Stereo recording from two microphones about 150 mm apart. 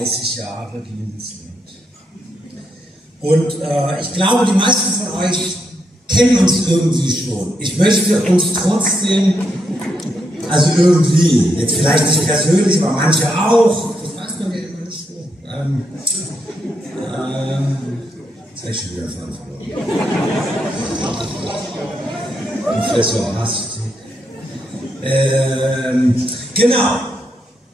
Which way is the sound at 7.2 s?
Centre (ahead or behind).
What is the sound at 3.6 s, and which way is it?
A man's voice, centre (ahead or behind).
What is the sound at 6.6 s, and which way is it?
A man's voice, 30° right (ahead or behind).